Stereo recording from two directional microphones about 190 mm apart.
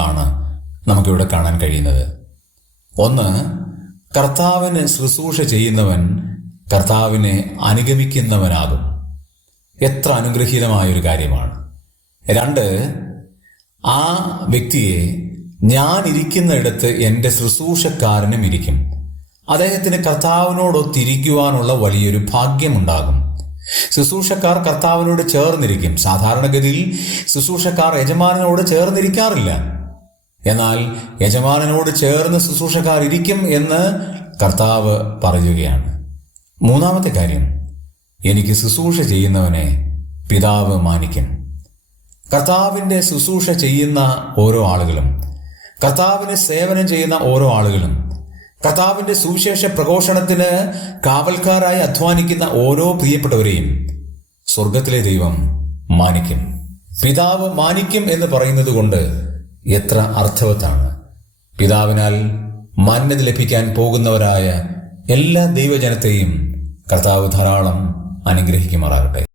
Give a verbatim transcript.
ആണ് നമുക്കിവിടെ കാണാൻ കഴിയുന്നത്. ഒന്ന്, കർത്താവിന് ശുശ്രൂഷ ചെയ്യുന്നവൻ കർത്താവിനെ അനുഗമിക്കുന്നവനാകും. എത്ര അനുഗ്രഹീതമായൊരു കാര്യമാണ്. രണ്ട്, ആ വ്യക്തിയെ ഞാൻ ഇരിക്കുന്നിടത്ത് എൻ്റെ ശുശ്രൂഷക്കാരനും ഇരിക്കും. അദ്ദേഹത്തിന് കർത്താവിനോടൊത്തിരിക്കുവാനുള്ള വലിയൊരു ഭാഗ്യമുണ്ടാകും. ശുശ്രൂഷക്കാർ കർത്താവിനോട് ചേർന്നിരിക്കും. സാധാരണഗതിയിൽ ശുശ്രൂഷക്കാർ യജമാനനോട് ചേർന്നിരിക്കാറില്ല. എന്നാൽ യജമാനനോട് ചേർന്ന് ശുശ്രൂഷക്കാർ ഇരിക്കും എന്ന് കർത്താവ് പറയുകയാണ്. മൂന്നാമത്തെ കാര്യം, എനിക്ക് ശുശ്രൂഷ ചെയ്യുന്നവനെ പിതാവ് മാനിക്കും. കർത്താവിൻ്റെ ശുശ്രൂഷ ചെയ്യുന്ന ഓരോ ആളുകളും, കർത്താവിന് സേവനം ചെയ്യുന്ന ഓരോ ആളുകളും, കർത്താവിൻ്റെ സുവിശേഷ പ്രഘോഷണത്തിന് കാവൽക്കാരായി അധ്വാനിക്കുന്ന ഓരോ പ്രിയപ്പെട്ടവരെയും സ്വർഗത്തിലെ ദൈവം മാനിക്കും. പിതാവ് മാനിക്കും എന്ന് പറയുന്നത് കൊണ്ട് എത്ര അർത്ഥവത്താണ്. പിതാവിനാൽ മാന്യത ലഭിക്കാൻ പോകുന്നവരായ എല്ലാ ദൈവജനത്തെയും കർത്താവ് ധാരാളം അനുഗ്രഹിക്കുമാറാകട്ടെ.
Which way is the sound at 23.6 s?
30° right (ahead or behind).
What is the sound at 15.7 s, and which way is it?
A man's voice, 30° right (ahead or behind).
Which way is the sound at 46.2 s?
25° right (ahead or behind).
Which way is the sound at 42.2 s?
25° right (ahead or behind).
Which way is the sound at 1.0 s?
25° right (ahead or behind).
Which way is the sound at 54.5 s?
25° right (ahead or behind).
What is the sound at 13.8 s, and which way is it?
A man's voice, 30° right (ahead or behind).